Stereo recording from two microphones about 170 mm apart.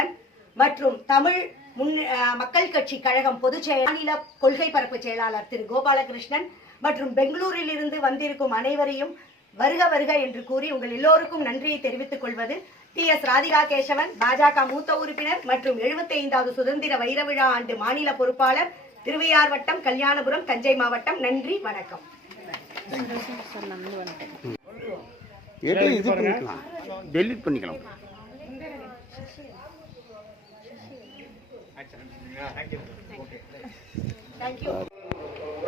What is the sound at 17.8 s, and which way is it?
A woman's voice, 10° left (ahead or behind).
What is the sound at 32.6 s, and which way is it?
A woman's voice, 15° left (ahead or behind).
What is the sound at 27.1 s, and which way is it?
A man's voice, centre (ahead or behind).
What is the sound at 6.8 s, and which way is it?
A woman's voice, 10° left (ahead or behind).